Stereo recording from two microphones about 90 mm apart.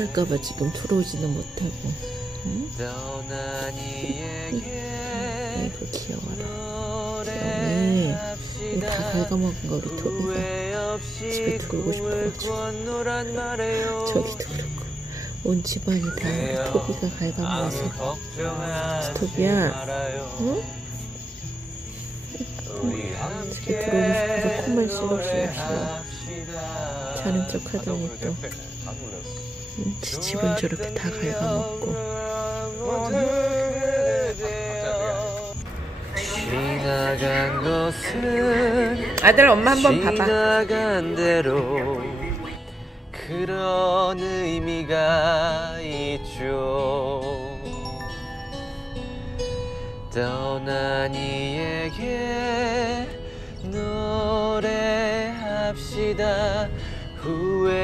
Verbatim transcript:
할까봐 지금 들어오지는 못하고. 응? 아이고 귀여워라. 귀여워. 이거 다 갉아먹은 거 우리 토비가 집에 들어오고 싶어가지고. 저기도 그렇고 온 집안이 다 토비가 갉아먹어서. 토비야, 응? 집에 들어오고 싶어서 콧만 실룩실룩 자는 척 하더니 또 응, 집은 저렇게 다 갉아먹고. 지나간 것은 아들 엄마 한번 봐봐. 지나간 대로 그런 의미가 있죠. 떠난 이에게 노래합시다. 후회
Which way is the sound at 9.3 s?
40° right (ahead or behind).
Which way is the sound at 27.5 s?
10° right (ahead or behind).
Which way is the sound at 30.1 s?
Centre (ahead or behind).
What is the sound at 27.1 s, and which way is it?
Music, 15° right (ahead or behind).